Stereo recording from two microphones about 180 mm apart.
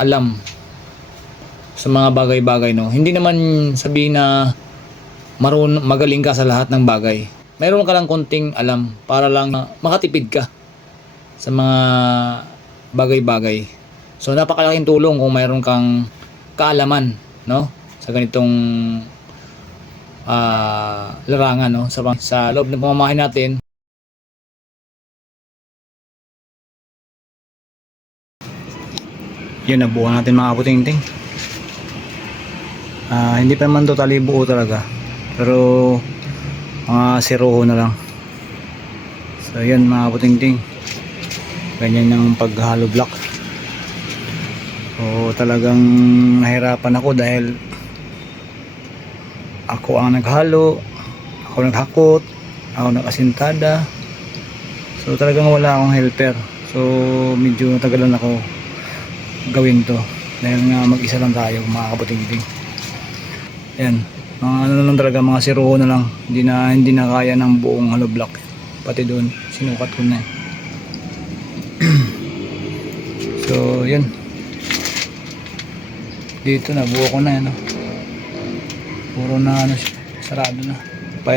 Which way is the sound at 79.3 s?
5° right (ahead or behind).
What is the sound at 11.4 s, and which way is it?
Speech, 15° left (ahead or behind).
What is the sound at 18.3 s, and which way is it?
Speech, 10° left (ahead or behind).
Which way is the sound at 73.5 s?
5° right (ahead or behind).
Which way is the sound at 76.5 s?
10° right (ahead or behind).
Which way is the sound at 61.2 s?
10° right (ahead or behind).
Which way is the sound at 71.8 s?
25° right (ahead or behind).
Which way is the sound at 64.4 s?
5° right (ahead or behind).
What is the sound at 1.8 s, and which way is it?
Speech, 10° left (ahead or behind).